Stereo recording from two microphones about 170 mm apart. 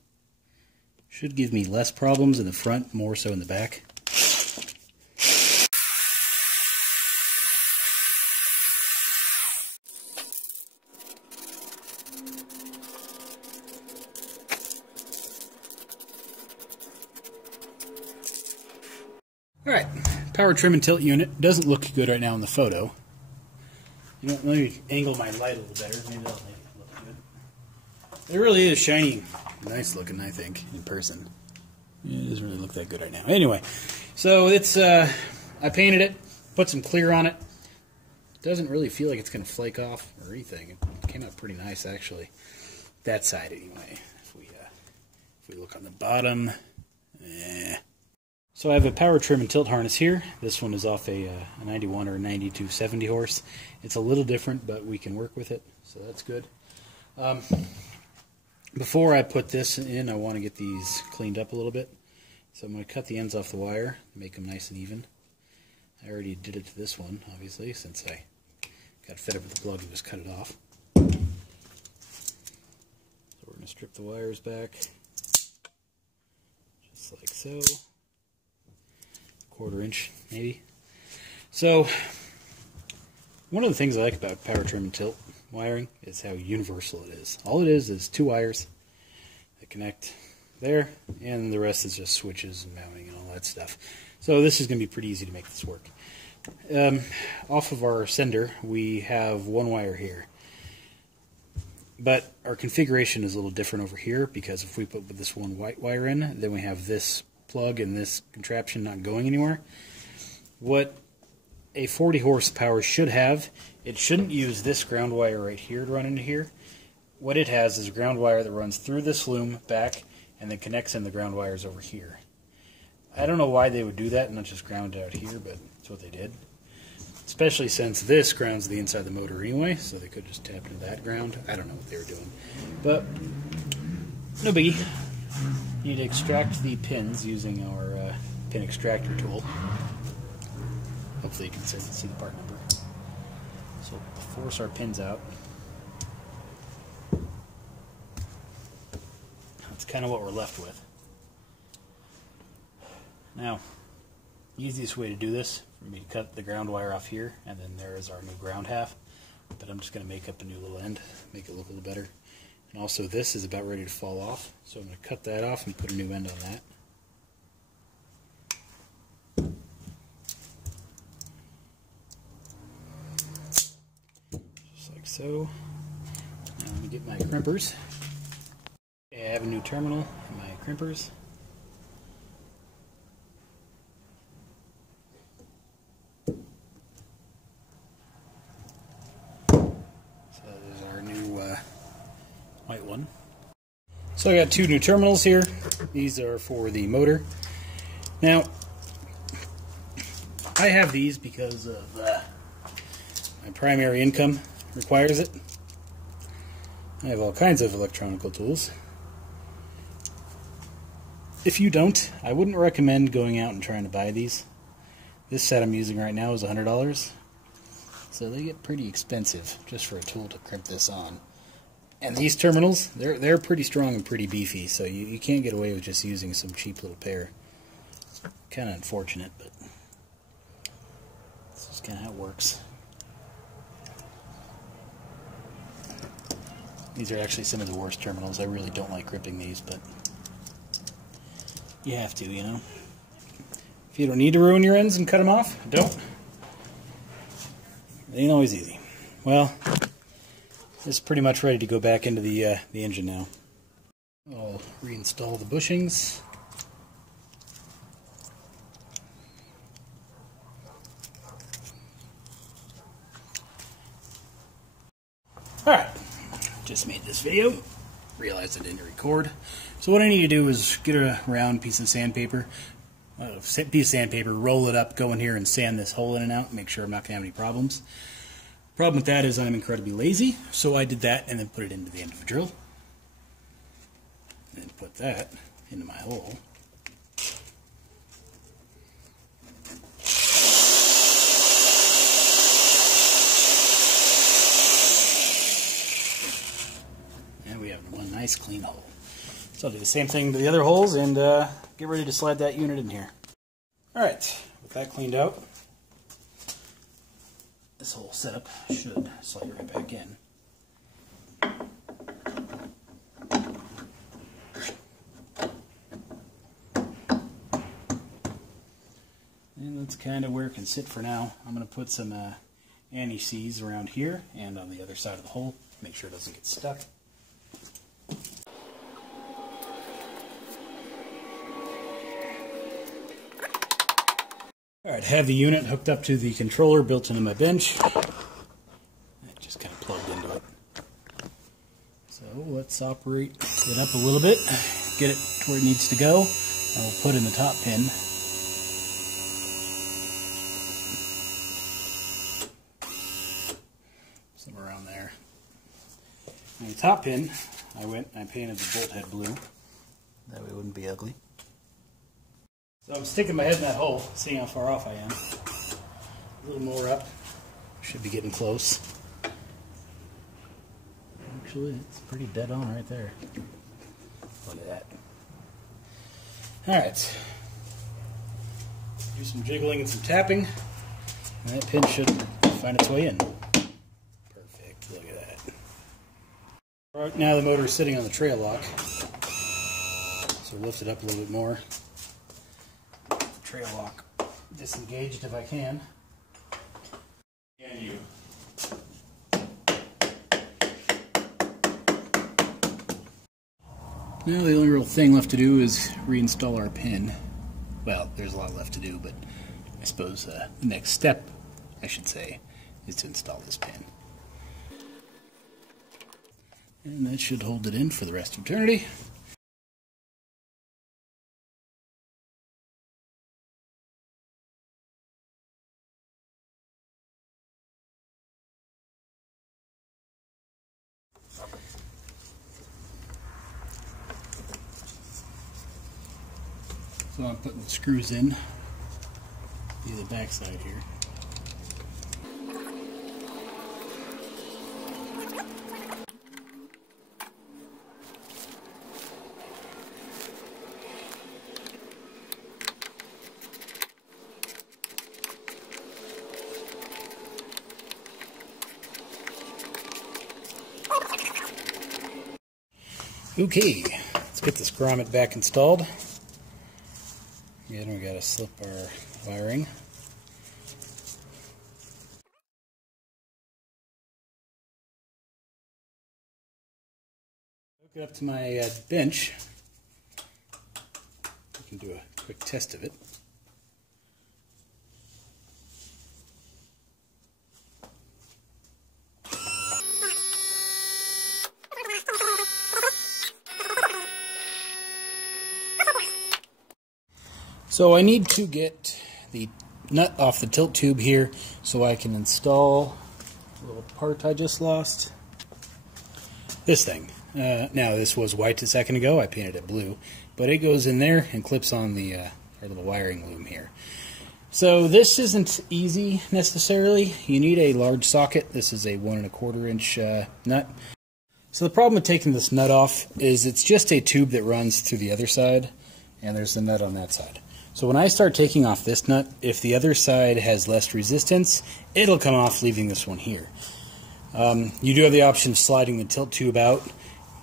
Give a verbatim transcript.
Should give me less problems in the front, more so in the back. Alright, power trim and tilt unit doesn't look good right now in the photo. You know, let me angle my light a little better, maybe that'll make it look good. It really is shiny, nice looking, I think, in person. It doesn't really look that good right now. Anyway, so it's, uh, I painted it, put some clear on it. Doesn't really feel like it's going to flake off or anything. It came out pretty nice, actually. That side, anyway. If we, uh, if we look on the bottom, eh. So I have a power trim and tilt harness here. This one is off a, uh, a ninety-one or a ninety-two seventy horse. It's a little different, but we can work with it, so that's good. Um, before I put this in, I want to get these cleaned up a little bit. So I'm going to cut the ends off the wire, make them nice and even. I already did it to this one, obviously, since I got fed up with the plug and just cut it off. So we're going to strip the wires back, just like so. Quarter inch maybe. So one of the things I like about power trim and tilt wiring is how universal it is. All it is is two wires that connect there, and the rest is just switches and mounting and all that stuff. So this is going to be pretty easy to make this work. Um, off of our sender we have one wire here, but our configuration is a little different over here, because if we put this one white wire in, then we have this plug and this contraption not going anywhere. What a forty horsepower should have, it shouldn't use this ground wire right here to run into here. What it has is a ground wire that runs through this loom back and then connects in the ground wires over here. I don't know why they would do that and not just ground out here, but that's what they did. Especially since this grounds the inside of the motor anyway, so they could just tap into that ground. I don't know what they were doing, but no biggie. You need to extract the pins using our uh, pin extractor tool. Hopefully you can see the part number. So we'll force our pins out. That's kind of what we're left with. Now, the easiest way to do this for me to cut the ground wire off here, and then there is our new ground half. But I'm just going to make up a new little end, make it look a little better. And also this is about ready to fall off, so I'm going to cut that off and put a new end on that. Just like so. Now let me get my crimpers. Okay, I have a new terminal in my crimpers. White one. So I got two new terminals here. These are for the motor. Now, I have these because of uh, my primary income requires it. I have all kinds of electronical tools. If you don't, I wouldn't recommend going out and trying to buy these. This set I'm using right now is one hundred dollars. So they get pretty expensive just for a tool to crimp this on. And these terminals, they're they're pretty strong and pretty beefy, so you, you can't get away with just using some cheap little pair. Kind of unfortunate, but this is kind of how it works. These are actually some of the worst terminals. I really don't like crimping these, but you have to, you know. If you don't need to ruin your ends and cut them off, don't. It ain't always easy. Well, this is pretty much ready to go back into the uh, the engine now. I'll reinstall the bushings. Alright, just made this video. Realized I didn't record. So what I need to do is get a round piece of sandpaper, a piece of sandpaper, roll it up, go in here and sand this hole in and out, make sure I'm not going to have any problems. Problem with that is I'm incredibly lazy, so I did that and then put it into the end of a drill. Then put that into my hole. And we have one nice clean hole. So I'll do the same thing to the other holes and uh, get ready to slide that unit in here. Alright, with that cleaned out, this whole setup should slide right back in. And that's kind of where it can sit for now. I'm going to put some uh, anti-seize around here and on the other side of the hole. Make sure it doesn't get stuck. Alright, I have the unit hooked up to the controller built into my bench. It just kind of plugged into it. So let's operate it up a little bit, get it to where it needs to go, and we'll put in the top pin. Somewhere around there. And the top pin, I went and I painted the bolt head blue. That way it wouldn't be ugly. So I'm sticking my head in that hole, seeing how far off I am. A little more up. Should be getting close. Actually, it's pretty dead on right there. Look at that. Alright. Do some jiggling and some tapping. And that pin should find its way in. Perfect. Look at that. Right now the motor is sitting on the trail lock. So lift it up a little bit more. Trail lock disengaged if I can. Can you? Now the only real thing left to do is reinstall our pin. Well, there's a lot left to do, but I suppose uh, the next step, I should say, is to install this pin. And that should hold it in for the rest of eternity. So I'm putting the screws in via the back side here. Okay, let's get this grommet back installed. Again, we got to slip our wiring. Hook it up to my uh, bench. We can do a quick test of it. So I need to get the nut off the tilt tube here so I can install a little part I just lost. This thing. Uh, now this was white a second ago, I painted it blue, but it goes in there and clips on the uh, our little wiring loom here. So this isn't easy necessarily. You need a large socket. This is a one and a quarter inch uh, nut. So the problem with taking this nut off is it's just a tube that runs through the other side, and there's the nut on that side. So when I start taking off this nut, if the other side has less resistance, it'll come off, leaving this one here. Um, you do have the option of sliding the tilt tube out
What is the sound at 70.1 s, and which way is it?
Music, 70° right (ahead or behind).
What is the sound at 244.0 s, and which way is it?
Speech, 40° right (ahead or behind).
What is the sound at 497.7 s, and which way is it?
Speech, 35° right (ahead or behind).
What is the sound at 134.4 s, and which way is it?
Speech, 45° right (ahead or behind).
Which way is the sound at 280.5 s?
80° right.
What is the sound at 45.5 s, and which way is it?
Speech, 70° right (ahead or behind).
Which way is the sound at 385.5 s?
50° right (ahead or behind).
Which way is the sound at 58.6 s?
75° right (ahead or behind).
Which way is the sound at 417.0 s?
70° right (ahead or behind).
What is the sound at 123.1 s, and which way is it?
Speech, 35° right (ahead or behind).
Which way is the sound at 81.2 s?
65° right (ahead or behind).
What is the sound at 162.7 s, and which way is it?
Speech, 55° right (ahead or behind).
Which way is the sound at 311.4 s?
15° right (ahead or behind).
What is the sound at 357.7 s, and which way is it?
Speech, 50° right (ahead or behind).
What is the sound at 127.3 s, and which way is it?
Speech, 45° right (ahead or behind).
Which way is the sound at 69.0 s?
65° right (ahead or behind).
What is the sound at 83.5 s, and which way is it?
Speech, 45° right (ahead or behind).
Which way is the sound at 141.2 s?
60° right (ahead or behind).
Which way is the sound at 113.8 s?
40° right (ahead or behind).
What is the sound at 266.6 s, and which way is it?
Speech, 40° right (ahead or behind).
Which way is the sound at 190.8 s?
65° right (ahead or behind).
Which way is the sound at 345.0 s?
70° right (ahead or behind).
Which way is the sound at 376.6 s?
60° right (ahead or behind).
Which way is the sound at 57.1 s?
70° right (ahead or behind).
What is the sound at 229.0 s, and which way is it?
Speech, 45° right (ahead or behind).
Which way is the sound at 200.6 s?
75° right (ahead or behind).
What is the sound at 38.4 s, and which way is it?
Speech, 65° right (ahead or behind).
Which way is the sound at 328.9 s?
Centre (ahead or behind).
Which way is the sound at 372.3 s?
20° right (ahead or behind).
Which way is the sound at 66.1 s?
60° right (ahead or behind).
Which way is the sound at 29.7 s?
70° right (ahead or behind).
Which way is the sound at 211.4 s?
65° right (ahead or behind).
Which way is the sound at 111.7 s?
65° right (ahead or behind).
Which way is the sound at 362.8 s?
50° right (ahead or behind).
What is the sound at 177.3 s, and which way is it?
Speech, 65° right (ahead or behind).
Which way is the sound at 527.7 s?
35° right (ahead or behind).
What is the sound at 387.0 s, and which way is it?
Speech, 55° right (ahead or behind).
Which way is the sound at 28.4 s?
80° right.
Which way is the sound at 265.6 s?
30° right (ahead or behind).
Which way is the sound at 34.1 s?
75° right (ahead or behind).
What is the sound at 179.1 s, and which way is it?
Speech, 45° right (ahead or behind).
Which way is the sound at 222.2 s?
50° right (ahead or behind).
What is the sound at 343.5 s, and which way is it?
A man's voice, 55° right (ahead or behind).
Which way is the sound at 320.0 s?
30° right (ahead or behind).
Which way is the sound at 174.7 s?
45° right (ahead or behind).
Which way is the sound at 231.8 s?
45° right (ahead or behind).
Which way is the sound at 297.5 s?
60° right (ahead or behind).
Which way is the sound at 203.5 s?
65° right (ahead or behind).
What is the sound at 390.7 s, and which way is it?
Speech, 80° right.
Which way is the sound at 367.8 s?
65° right (ahead or behind).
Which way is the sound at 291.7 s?
30° right (ahead or behind).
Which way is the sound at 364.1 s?
40° right (ahead or behind).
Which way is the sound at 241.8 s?
40° right (ahead or behind).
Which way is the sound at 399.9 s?
10° right (ahead or behind).